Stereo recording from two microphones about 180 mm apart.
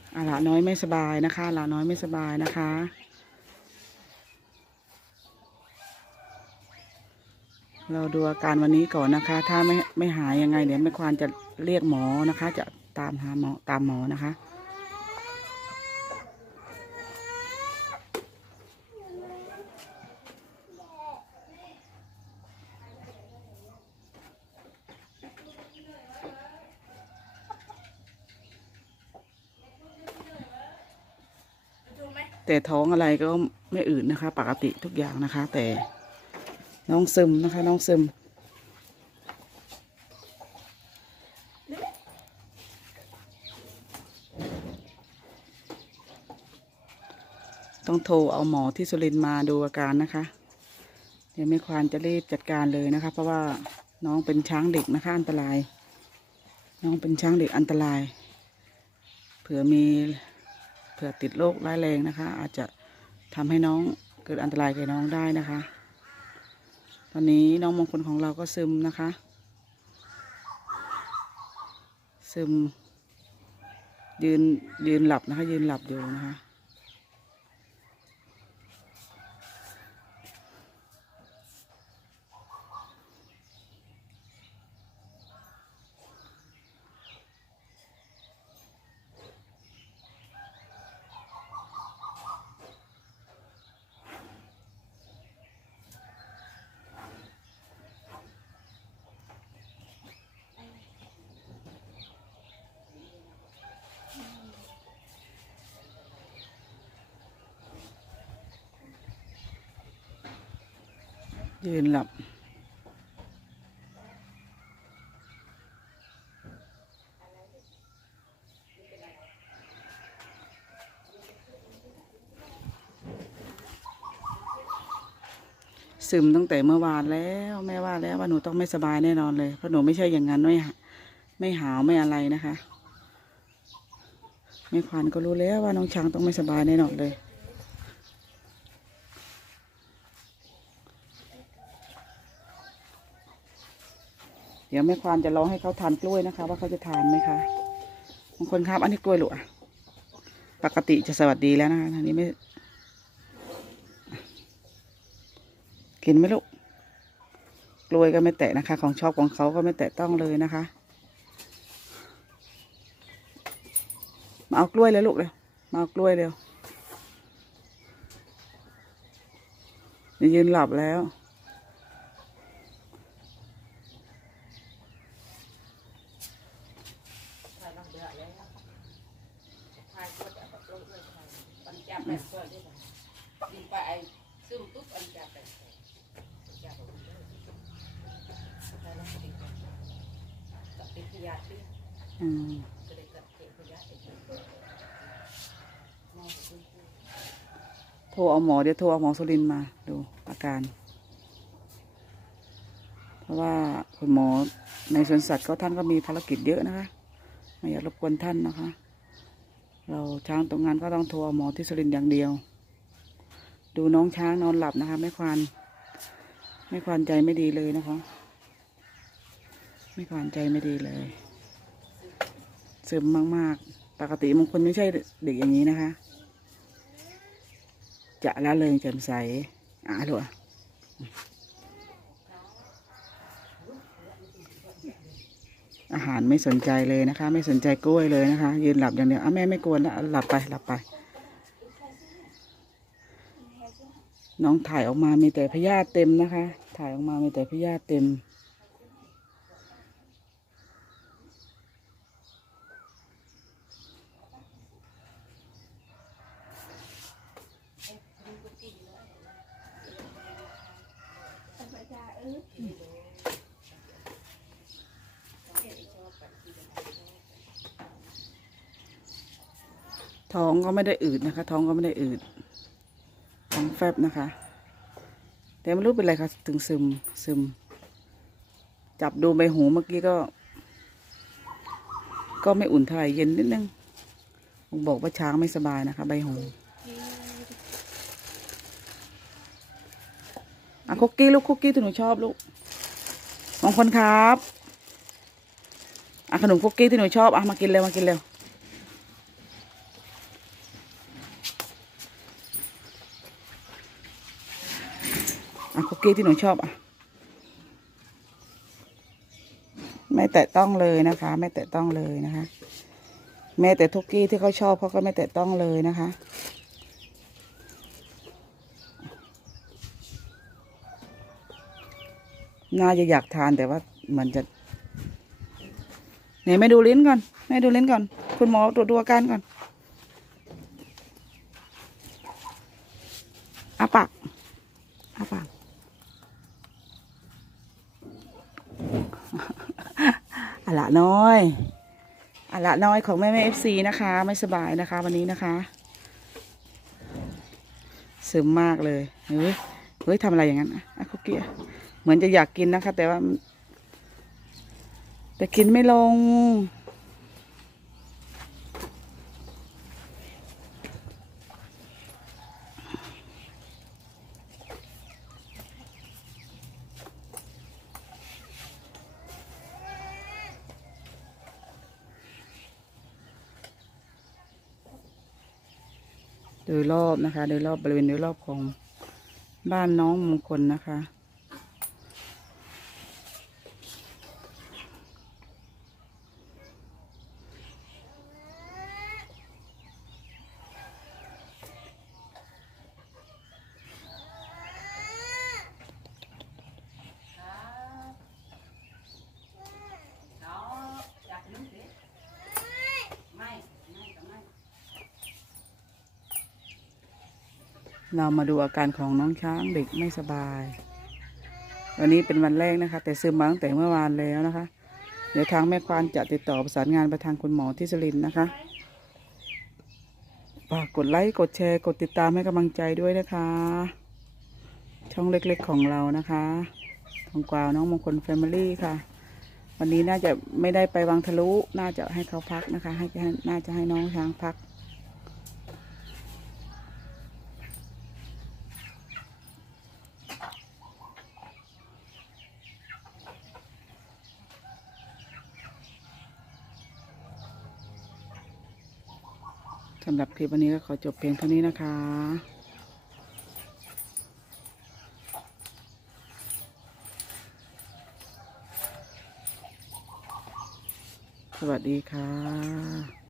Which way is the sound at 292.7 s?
50° right (ahead or behind).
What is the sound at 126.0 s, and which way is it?
Speech, centre (ahead or behind).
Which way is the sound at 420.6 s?
10° right (ahead or behind).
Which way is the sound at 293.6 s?
10° right (ahead or behind).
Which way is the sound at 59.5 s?
Centre (ahead or behind).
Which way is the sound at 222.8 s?
10° right (ahead or behind).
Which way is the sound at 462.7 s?
10° right (ahead or behind).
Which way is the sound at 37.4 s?
35° left (ahead or behind).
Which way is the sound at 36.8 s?
20° left (ahead or behind).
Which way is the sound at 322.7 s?
10° right (ahead or behind).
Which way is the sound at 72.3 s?
5° right (ahead or behind).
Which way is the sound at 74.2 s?
5° right (ahead or behind).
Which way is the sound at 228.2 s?
10° right (ahead or behind).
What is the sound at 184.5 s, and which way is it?
Music, 50° right (ahead or behind).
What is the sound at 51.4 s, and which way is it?
Speech, 5° right (ahead or behind).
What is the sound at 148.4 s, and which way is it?
Speech, centre (ahead or behind).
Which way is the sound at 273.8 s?
10° right (ahead or behind).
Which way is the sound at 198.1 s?
25° right (ahead or behind).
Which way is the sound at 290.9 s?
20° right (ahead or behind).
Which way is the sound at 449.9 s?
5° right (ahead or behind).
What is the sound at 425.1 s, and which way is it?
Speech, 10° right (ahead or behind).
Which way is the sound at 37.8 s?
20° left (ahead or behind).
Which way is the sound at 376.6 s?
5° right (ahead or behind).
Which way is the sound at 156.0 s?
5° right (ahead or behind).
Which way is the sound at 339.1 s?
5° right (ahead or behind).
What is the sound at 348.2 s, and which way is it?
Speech, centre (ahead or behind).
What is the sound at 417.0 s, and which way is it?
Speech, 20° right (ahead or behind).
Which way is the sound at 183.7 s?
45° right (ahead or behind).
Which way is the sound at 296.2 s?
5° right (ahead or behind).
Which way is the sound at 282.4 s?
10° right (ahead or behind).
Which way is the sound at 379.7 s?
5° right (ahead or behind).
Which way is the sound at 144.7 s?
10° right (ahead or behind).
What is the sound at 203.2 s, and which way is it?
Speech, 15° right (ahead or behind).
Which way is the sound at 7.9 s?
5° right (ahead or behind).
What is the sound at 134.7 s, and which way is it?
Speech, 5° left (ahead or behind).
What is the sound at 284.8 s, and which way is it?
Speech, 15° right (ahead or behind).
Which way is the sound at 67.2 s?
5° right (ahead or behind).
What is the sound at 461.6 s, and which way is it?
Speech, 5° right (ahead or behind).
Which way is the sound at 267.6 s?
50° right (ahead or behind).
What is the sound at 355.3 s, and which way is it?
Speech, 10° right (ahead or behind).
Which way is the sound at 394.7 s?
60° right (ahead or behind).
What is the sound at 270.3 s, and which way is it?
Speech, 15° right (ahead or behind).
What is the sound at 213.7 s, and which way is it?
Speech, 10° right (ahead or behind).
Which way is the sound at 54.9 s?
10° left (ahead or behind).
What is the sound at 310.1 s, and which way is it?
Speech, 15° right (ahead or behind).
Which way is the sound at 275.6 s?
5° right (ahead or behind).